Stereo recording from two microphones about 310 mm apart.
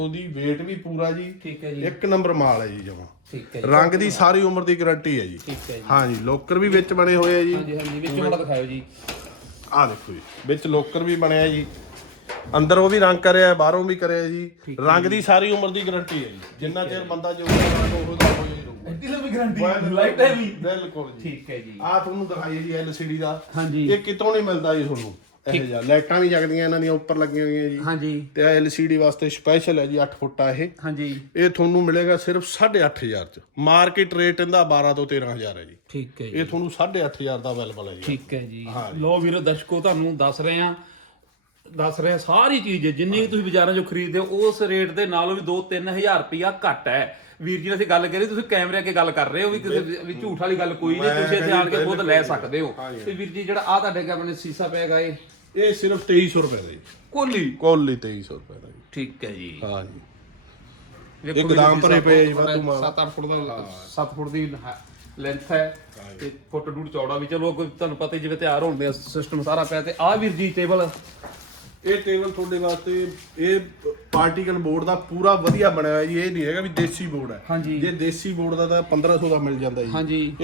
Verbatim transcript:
ਉਹਦੀ weight ਵੀ ਪੂਰਾ ਜੀ ਠੀਕ ਹੈ ਜੀ ਇੱਕ ਨੰਬਰ ਮਾਲ ਹੈ ਜੀ ਜਮਾ ਠੀਕ ਹੈ ਰੰਗ ਦੀ ਸਾਰੀ ਉਮਰ ਦੀ ਗਾਰੰਟੀ ਹੈ ਜੀ ਠੀਕ ਹੈ ਜੀ ਹਾਂ ਜੀ ਲੋਕਰ ਵੀ ਵਿੱਚ ਬਣੇ ਹੋਏ ਆ ਜੀ ਹਾਂਜੀ ਹਾਂਜੀ ਵਿੱਚ ਵਾਲਾ ਦਿਖਾਓ ਜੀ ਆਹ ਦੇਖੋ ਜੀ ਵਿੱਚ ਲੋਕਰ ਵੀ ਬਣਿਆ ਜੀ ਅੰਦਰ ਉਹ ਵੀ ਰੰਗ ਕਰਿਆ ਬਾਹਰੋਂ ਵੀ ਕਰਿਆ ਜੀ ਰੰਗ ਦੀ ਸਾਰੀ ਉਮਰ ਦੀ ਗਾਰੰਟੀ ਹੈ ਜੀ ਜਿੰਨਾ ਚਿਰ ਬੰਦਾ ਜੋ ਰੰਗ ਉਹਦਾ ਹੋ ਜਾਈ ਰਹੂਗਾ ਐਡੀ ਲੰਬੀ ਗਾਰੰਟੀ ਲਾਈਫ ਟਾਈਮ ਵੀ ਬਿਲਕੁਲ ਜੀ ਠੀਕ ਹੈ ਜੀ ਆਹ ਤੁਹਾਨੂੰ ਦਿਖਾਈਏ ਜੀ ਐਲ ਸੀ ਡੀ ਦਾ ਹਾਂਜੀ ਇਹ ਕਿਤੋਂ ਨਹੀਂ ਮਿਲਦਾ ਜੀ ਤੁਹਾਨੂੰ ਇਹ ਜਿਹਾ ਲਾਈਟਾਂ ਵੀ ਜਗਦੀਆਂ ਇਹਨਾਂ ਦੀਆਂ ਉੱਪਰ ਲੱਗੀਆਂ ਹੋਈਆਂ ਜੀ ਹਾਂਜੀ ਤੇ ਐਲ ਸੀ ਡੀ ਵਾਸਤੇ ਸਪੈਸ਼ਲ ਹੈ ਜੀ ਅੱਠ ਫੁੱਟ ਆ ਇਹ ਹਾਂਜੀ ਇਹ ਤੁਹਾਨੂੰ ਮਿਲੇਗਾ ਸਿਰਫ ਸਾਢੇ ਅੱਠ ਹਜ਼ਾਰ ਚ ਮਾਰਕੀਟ ਰੇਟ ਇਹਦਾ ਬਾਰਾਂ ਤੋਂ ਤੇਰਾਂ ਹਜ਼ਾਰ ਹੈ ਜੀ ਠੀਕ ਹੈ ਜੀ ਇਹ ਤੁਹਾਨੂੰ ਸਾਢੇ ਅੱਠ ਹਜ਼ਾਰ ਦਾ ਅਵੇਲੇਬਲ ਹੈ ਜੀ ਠੀਕ ਹੈ ਜੀ ਲੋ ਵੀਰੋ ਦਰਸ਼ਕੋ ਤੁਹਾਨੂੰ ਦੱਸ ਰਹੇ ਆ ਦੱਸ ਰਿਹਾ ਸਾਰੀ ਚੀਜ਼ ਜਿੰਨੀ ਤੁਸੀਂ ਬਾਜ਼ਾਰਾਂ ਚੋਂ ਖਰੀਦਦੇ ਹੋ ਉਸ ਰੇਟ ਦੇ ਨਾਲੋਂ ਵੀ ਦੋ ਤਿੰਨ ਹਜ਼ਾਰ ਰੁਪਇਆ ਘੱਟ ਹੈ ਵੀਰ ਜੀ ਨੇ ਅਸੀਂ ਗੱਲ ਕਰੀ ਤੁਸੀਂ ਕੈਮਰੇ ਅੱਗੇ ਗੱਲ ਕਰ ਰਹੇ ਹੋ ਵੀ ਕਿਸੇ ਵੀ ਝੂਠ ਵਾਲੀ ਗੱਲ ਕੋਈ ਨਹੀਂ ਤੁਸੀਂ ਇੱਥੇ ਆਣ ਕੇ ਖੁਦ ਲੈ ਸਕਦੇ ਹੋ ਤੇ ਵੀਰ ਜੀ ਜਿਹੜਾ ਆ ਤੁਹਾਡੇ ਆਪਣੇ ਸੀਸਾ ਪੈਗਾ ਇਹ ਇਹ ਸਿਰਫ ਤੇਈ ਸੌ ਰੁਪਏ ਦਾ ਜੀ ਕੋਲੀ ਕੋਲੀ ਤੇਈ ਸੌ ਰੁਪਏ ਦਾ ਜੀ ਠੀਕ ਹੈ ਜੀ ਹਾਂ ਜੀ ਇਹ ਗਦਾਮ ਭਰੇ ਪਏ ਜੀ ਵਾਧੂ ਮਾਲ ਸੱਤ ਅੱਠ ਫੁੱਟ ਦਾ ਸੱਤ ਫੁੱਟ ਦੀ ਲੈਂਥ ਹੈ ਤੇ ਫੁੱਟ ਡੂਢ ਚੌੜਾ ਵੀ ਚਲੋ ਤੁਹਾਨੂੰ ਪਤਾ ਜਿਵੇਂ ਤਿਆਰ ਹੋਣ ਦੇ ਸਿਸਟਮ ਸਾਰਾ ਪਿਆ ਤੇ ਆ ਵੀਰ ਜੀ ਟੇਬਲ ਇਹ ਟੇਬਲ ਤੁਹਾਡੇ ਵਾਸਤੇ ਇਹ ਪਾਰਟੀਕਲ ਬੋਰਡ ਦਾ ਪੂਰਾ ਵਧੀਆ ਬਣਿਆ ਹੋਇਆ ਜੀ ਇਹ ਨਹੀਂ ਹੈਗਾ ਵੀ ਦੇਸੀ ਬੋਰਡ ਹੈ ਜੇ ਦੇਸੀ ਬੋਰਡ ਦਾ ਤਾਂ ਪੰਦਰਾਂ ਸੌ ਦਾ ਮਿਲ ਜਾਂਦਾ ਜੀ ਹਾਂਜੀ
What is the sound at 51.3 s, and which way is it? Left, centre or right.
Speech, centre.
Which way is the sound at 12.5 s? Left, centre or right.
Centre.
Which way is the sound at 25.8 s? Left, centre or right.
Left.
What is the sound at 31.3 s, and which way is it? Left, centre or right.
Speech, left.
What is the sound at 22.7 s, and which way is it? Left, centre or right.
Speech, centre.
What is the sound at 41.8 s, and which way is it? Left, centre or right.
A man's voice, right.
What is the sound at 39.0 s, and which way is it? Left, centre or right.
A man's voice, right.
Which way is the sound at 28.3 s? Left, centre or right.
Left.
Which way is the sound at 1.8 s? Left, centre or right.
Left.